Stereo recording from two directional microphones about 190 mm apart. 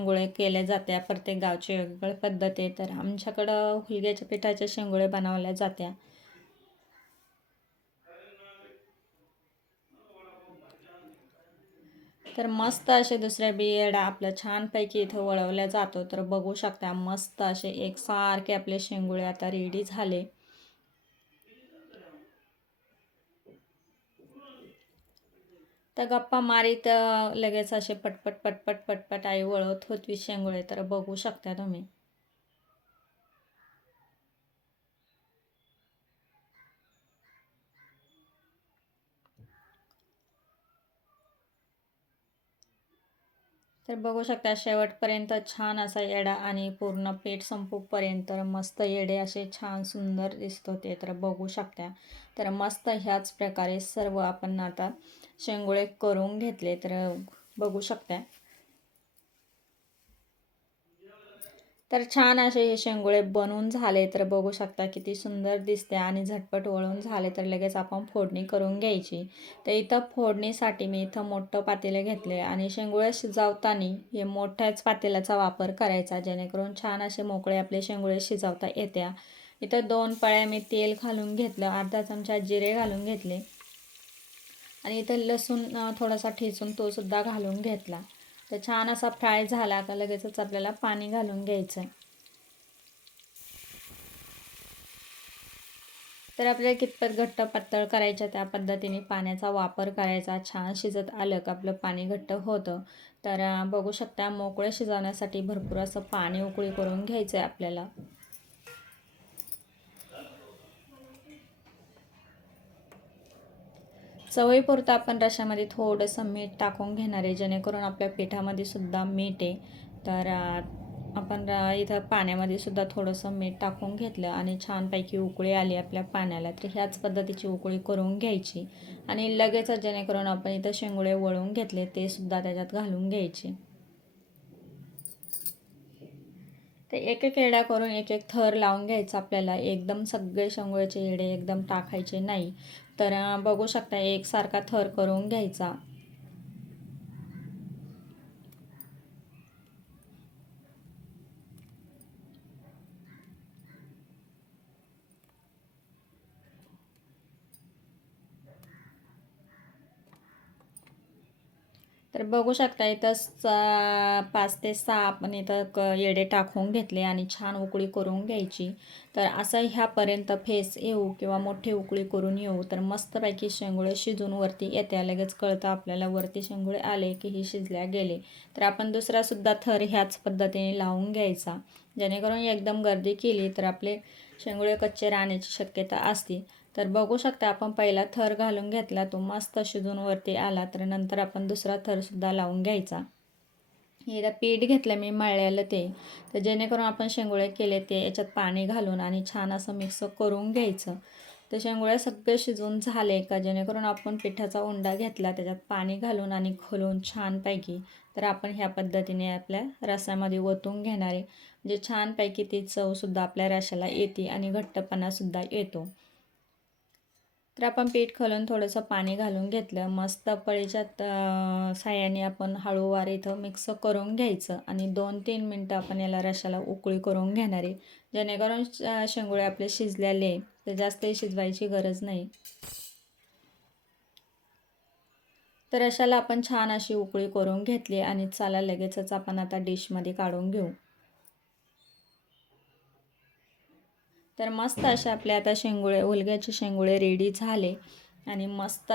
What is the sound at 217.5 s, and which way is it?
Speech, 30° left (ahead or behind).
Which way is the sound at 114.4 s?
25° left (ahead or behind).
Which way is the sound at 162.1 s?
25° left (ahead or behind).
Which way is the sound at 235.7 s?
30° left (ahead or behind).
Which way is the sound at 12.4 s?
25° left (ahead or behind).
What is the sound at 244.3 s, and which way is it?
Speech, 25° left (ahead or behind).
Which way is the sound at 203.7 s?
25° left (ahead or behind).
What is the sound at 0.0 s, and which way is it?
Speech, 30° left (ahead or behind).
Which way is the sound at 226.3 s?
30° left (ahead or behind).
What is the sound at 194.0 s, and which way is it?
Speech, 30° left (ahead or behind).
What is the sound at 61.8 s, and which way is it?
Speech, 25° left (ahead or behind).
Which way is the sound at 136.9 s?
35° left (ahead or behind).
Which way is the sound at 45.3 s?
25° left (ahead or behind).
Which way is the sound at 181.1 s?
25° left (ahead or behind).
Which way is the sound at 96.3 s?
25° left (ahead or behind).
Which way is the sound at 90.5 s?
25° left (ahead or behind).